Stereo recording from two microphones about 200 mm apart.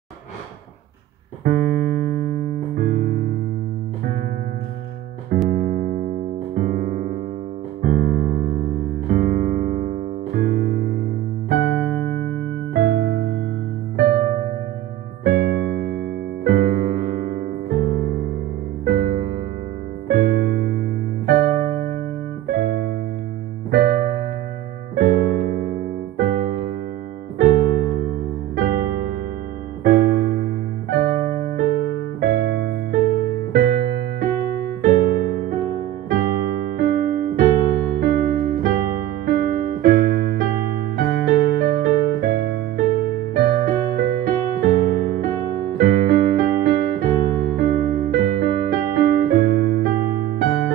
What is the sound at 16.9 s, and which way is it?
Music, 40° right (ahead or behind).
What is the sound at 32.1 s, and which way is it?
Music, 55° right (ahead or behind).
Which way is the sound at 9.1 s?
45° right (ahead or behind).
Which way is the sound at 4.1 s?
40° right (ahead or behind).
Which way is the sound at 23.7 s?
45° right (ahead or behind).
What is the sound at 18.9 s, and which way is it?
Music, 50° right (ahead or behind).